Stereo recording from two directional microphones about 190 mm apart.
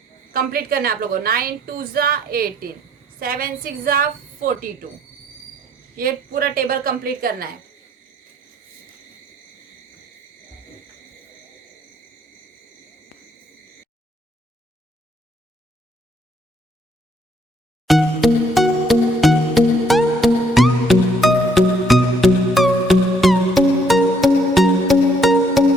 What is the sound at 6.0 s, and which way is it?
A woman's voice, 50° right (ahead or behind).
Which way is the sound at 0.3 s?
50° right (ahead or behind).